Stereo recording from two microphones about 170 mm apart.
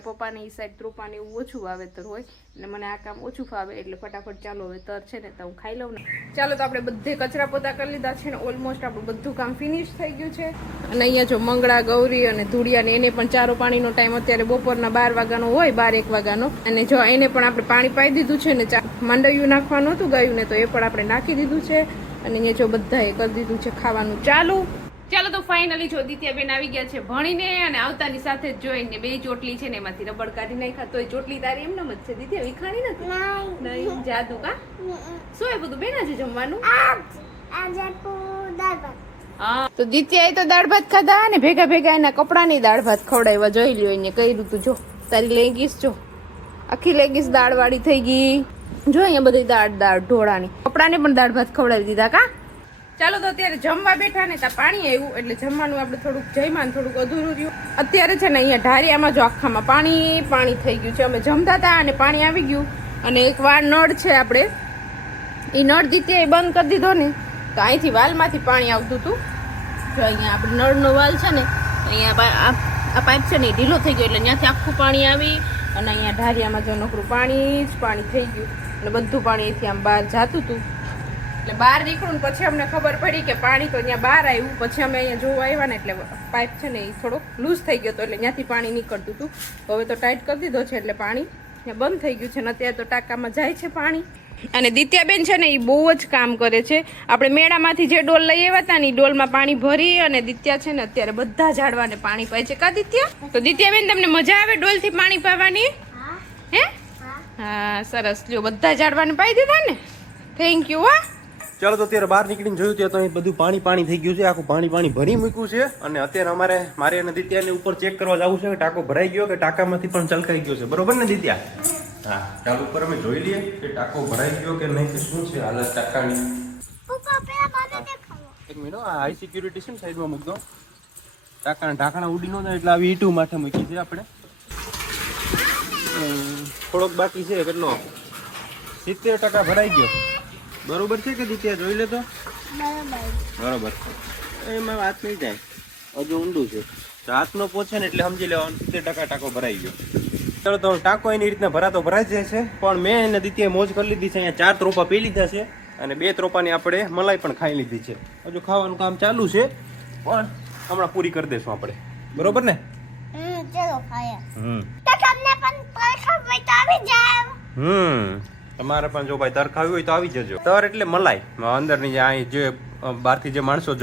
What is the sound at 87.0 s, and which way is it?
A woman's voice, 10° left (ahead or behind).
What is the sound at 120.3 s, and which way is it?
Speech, 20° right (ahead or behind).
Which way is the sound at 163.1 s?
10° left (ahead or behind).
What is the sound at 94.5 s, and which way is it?
A woman's voice, 5° left (ahead or behind).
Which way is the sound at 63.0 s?
35° left (ahead or behind).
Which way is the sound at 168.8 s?
5° right (ahead or behind).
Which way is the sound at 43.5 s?
25° right (ahead or behind).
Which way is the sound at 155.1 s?
30° right (ahead or behind).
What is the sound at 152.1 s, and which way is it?
A woman's voice, 5° left (ahead or behind).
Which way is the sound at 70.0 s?
15° left (ahead or behind).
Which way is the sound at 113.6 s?
15° right (ahead or behind).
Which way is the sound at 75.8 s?
15° left (ahead or behind).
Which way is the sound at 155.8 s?
10° right (ahead or behind).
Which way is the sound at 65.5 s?
20° left (ahead or behind).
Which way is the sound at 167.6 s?
15° right (ahead or behind).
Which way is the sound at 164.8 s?
10° left (ahead or behind).